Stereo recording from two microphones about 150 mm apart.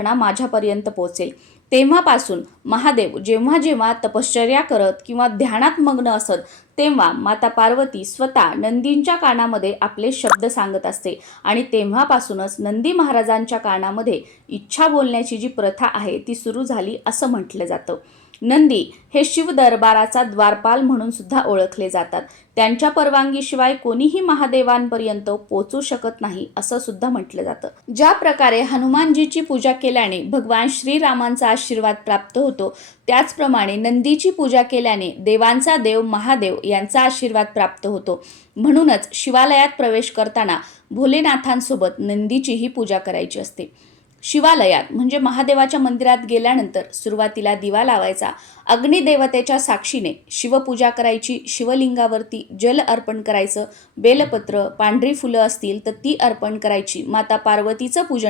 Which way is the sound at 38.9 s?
50° left (ahead or behind).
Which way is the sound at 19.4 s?
55° left (ahead or behind).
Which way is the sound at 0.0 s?
55° left (ahead or behind).